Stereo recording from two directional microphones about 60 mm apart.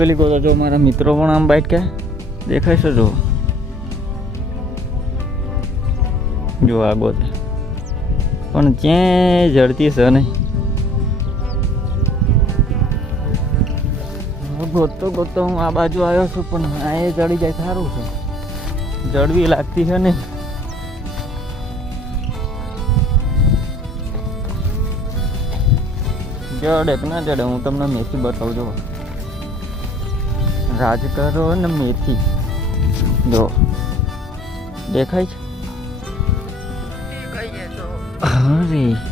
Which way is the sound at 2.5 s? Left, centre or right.
Centre.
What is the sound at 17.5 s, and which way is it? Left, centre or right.
Speech, centre.